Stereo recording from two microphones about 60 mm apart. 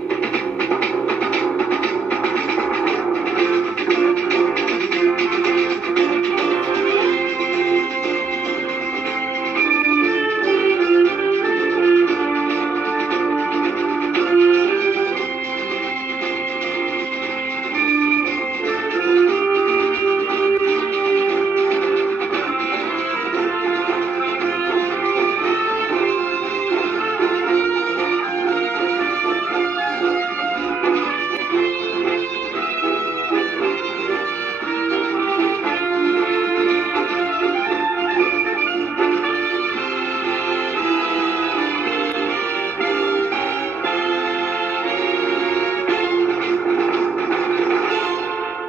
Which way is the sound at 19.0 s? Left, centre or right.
Right.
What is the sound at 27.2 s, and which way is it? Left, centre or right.
Music, left.